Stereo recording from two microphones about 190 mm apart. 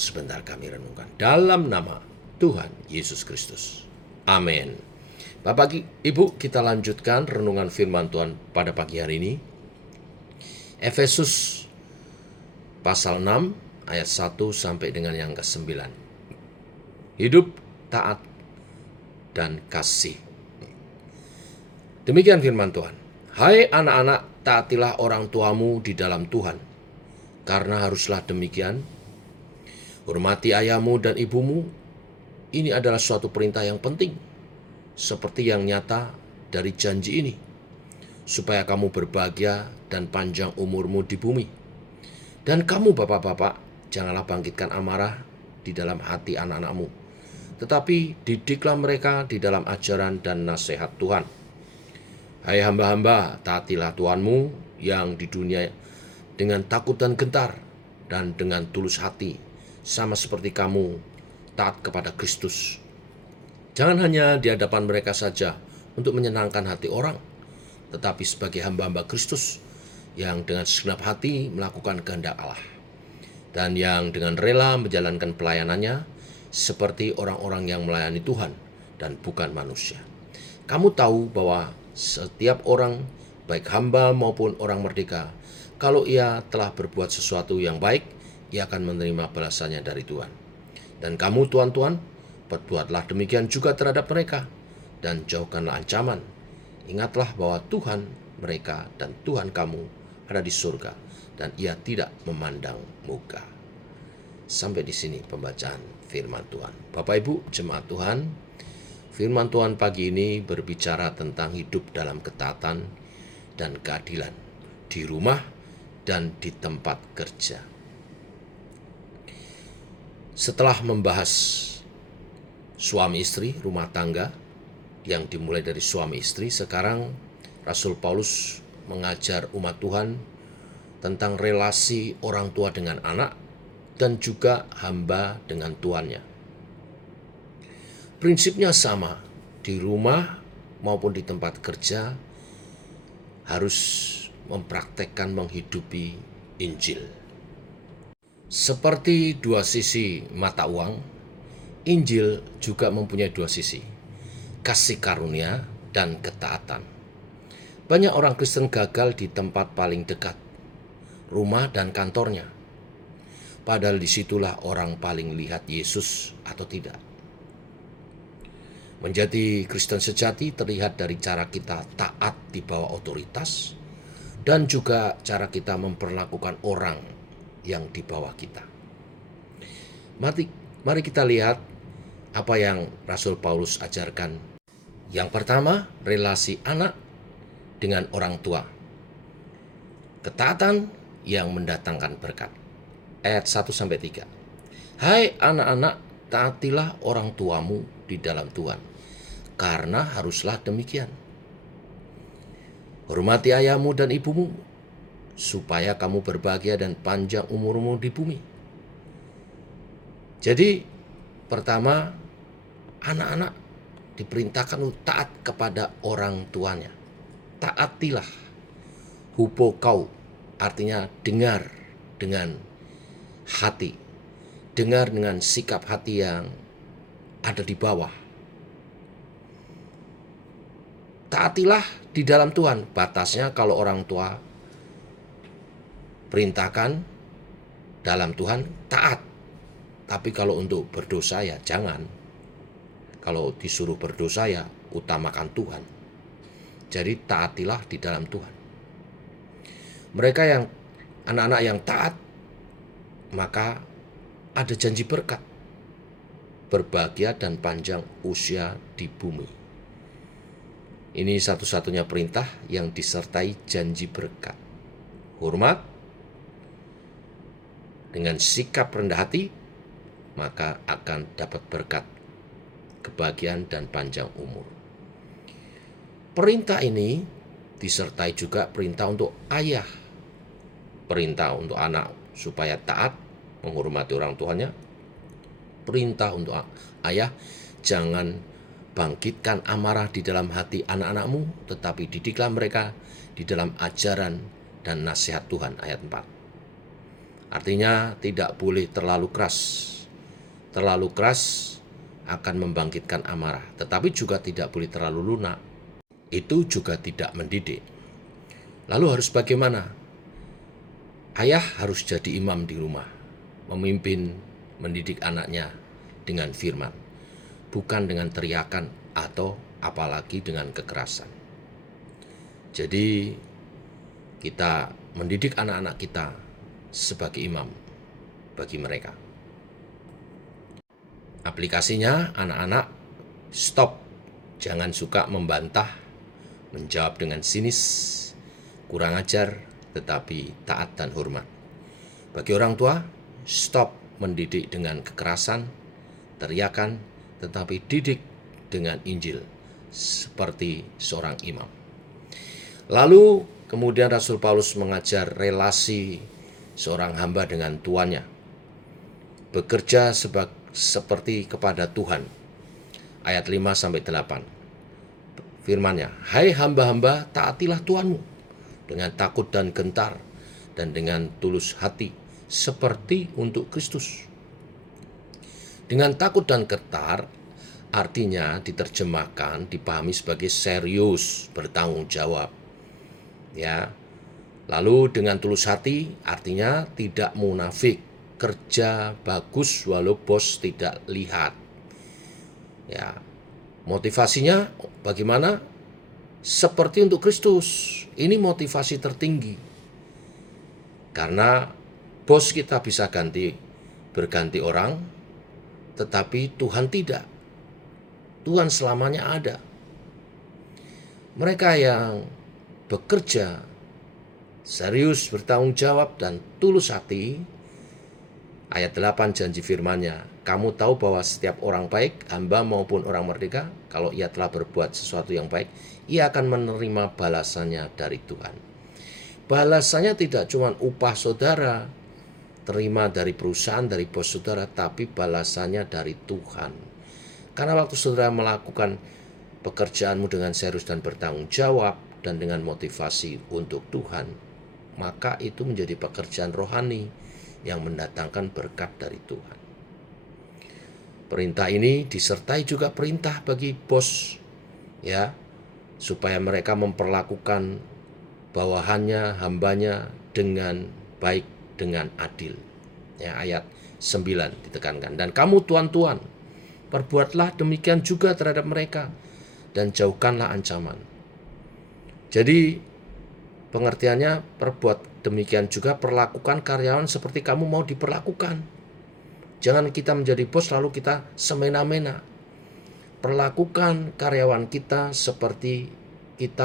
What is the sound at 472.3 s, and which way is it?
Speech, 55° right (ahead or behind).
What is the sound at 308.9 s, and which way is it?
Speech, 55° right (ahead or behind).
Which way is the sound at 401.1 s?
55° right (ahead or behind).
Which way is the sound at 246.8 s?
55° right (ahead or behind).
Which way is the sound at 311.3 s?
55° right (ahead or behind).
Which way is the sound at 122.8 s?
55° right (ahead or behind).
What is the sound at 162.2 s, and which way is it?
Speech, 55° right (ahead or behind).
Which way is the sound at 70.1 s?
55° right (ahead or behind).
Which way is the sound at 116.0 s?
55° right (ahead or behind).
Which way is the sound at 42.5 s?
55° right (ahead or behind).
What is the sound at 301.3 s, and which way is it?
Speech, 55° right (ahead or behind).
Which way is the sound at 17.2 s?
55° right (ahead or behind).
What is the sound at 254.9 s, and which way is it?
Speech, 55° right (ahead or behind).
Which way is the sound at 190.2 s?
55° right (ahead or behind).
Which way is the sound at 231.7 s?
55° right (ahead or behind).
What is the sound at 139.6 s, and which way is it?
Speech, 55° right (ahead or behind).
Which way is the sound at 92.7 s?
55° right (ahead or behind).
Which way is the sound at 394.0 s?
55° right (ahead or behind).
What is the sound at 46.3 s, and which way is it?
Speech, 55° right (ahead or behind).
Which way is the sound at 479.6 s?
55° right (ahead or behind).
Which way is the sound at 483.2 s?
55° right (ahead or behind).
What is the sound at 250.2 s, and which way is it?
Speech, 55° right (ahead or behind).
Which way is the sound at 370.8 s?
55° right (ahead or behind).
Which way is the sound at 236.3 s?
55° right (ahead or behind).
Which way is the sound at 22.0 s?
55° right (ahead or behind).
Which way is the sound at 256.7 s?
55° right (ahead or behind).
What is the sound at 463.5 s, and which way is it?
Speech, 55° right (ahead or behind).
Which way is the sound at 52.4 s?
60° right (ahead or behind).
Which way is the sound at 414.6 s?
55° right (ahead or behind).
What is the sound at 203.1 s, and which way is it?
Speech, 55° right (ahead or behind).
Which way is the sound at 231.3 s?
55° right (ahead or behind).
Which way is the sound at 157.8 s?
55° right (ahead or behind).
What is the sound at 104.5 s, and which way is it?
Speech, 55° right (ahead or behind).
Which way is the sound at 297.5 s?
55° right (ahead or behind).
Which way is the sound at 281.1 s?
55° right (ahead or behind).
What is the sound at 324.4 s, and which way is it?
Speech, 55° right (ahead or behind).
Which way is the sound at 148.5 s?
55° right (ahead or behind).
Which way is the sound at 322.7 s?
55° right (ahead or behind).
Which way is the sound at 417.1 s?
55° right (ahead or behind).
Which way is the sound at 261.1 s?
55° right (ahead or behind).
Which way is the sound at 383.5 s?
55° right (ahead or behind).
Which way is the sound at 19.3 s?
55° right (ahead or behind).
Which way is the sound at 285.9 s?
55° right (ahead or behind).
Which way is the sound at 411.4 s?
55° right (ahead or behind).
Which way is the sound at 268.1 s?
55° right (ahead or behind).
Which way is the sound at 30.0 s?
55° right (ahead or behind).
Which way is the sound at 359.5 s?
55° right (ahead or behind).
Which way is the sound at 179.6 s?
60° right (ahead or behind).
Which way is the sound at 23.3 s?
55° right (ahead or behind).